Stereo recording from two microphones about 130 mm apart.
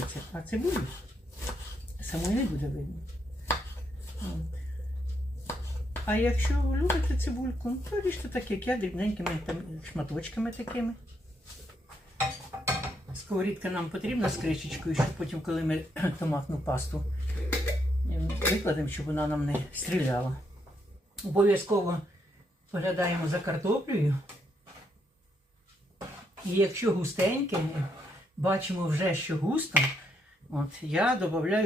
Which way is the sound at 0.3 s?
15° left (ahead or behind).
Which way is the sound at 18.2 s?
15° left (ahead or behind).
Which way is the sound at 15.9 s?
15° left (ahead or behind).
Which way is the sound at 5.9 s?
15° left (ahead or behind).